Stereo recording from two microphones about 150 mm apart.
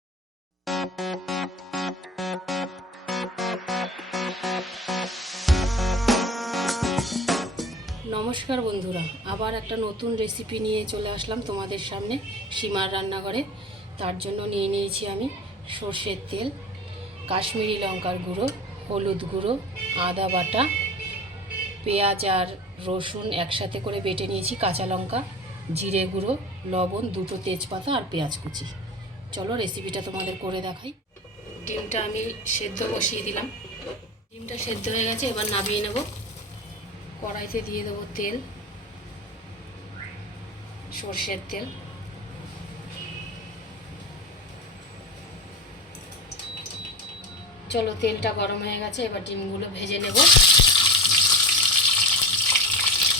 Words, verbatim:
নমস্কার বন্ধুরা, আবার একটা নতুন রেসিপি নিয়ে চলে আসলাম তোমাদের সামনে সীমার রান্নাঘরে। তার জন্য নিয়ে নিয়েছি আমি সর্ষের তেল, কাশ্মীরি লঙ্কার গুঁড়ো, হলুদ গুঁড়ো, আদা বাটা, পেঁয়াজ আর রসুন একসাথে করে বেটে নিয়েছি, কাঁচা লঙ্কা, জিরে গুঁড়ো, লবণ, দুটো তেজপাতা আর পেঁয়াজ কুচি। চলো রেসিপিটা তোমাদের করে দেখাই। ডিমটা আমি সেদ্ধ বসিয়ে দিলাম, ডিমটা সেদ্ধ হয়ে গেছে, এবার নামিয়ে নেব। কড়াইতে দিয়ে দেবো তেল, সর্ষের তেল, চলো তেলটা গরম হয়ে গেছে, এবার ডিমগুলো ভেজে নেব।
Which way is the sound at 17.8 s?
35° right (ahead or behind).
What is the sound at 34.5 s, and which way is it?
A woman's voice, 50° left (ahead or behind).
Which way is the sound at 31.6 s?
50° left (ahead or behind).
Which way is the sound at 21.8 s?
40° right (ahead or behind).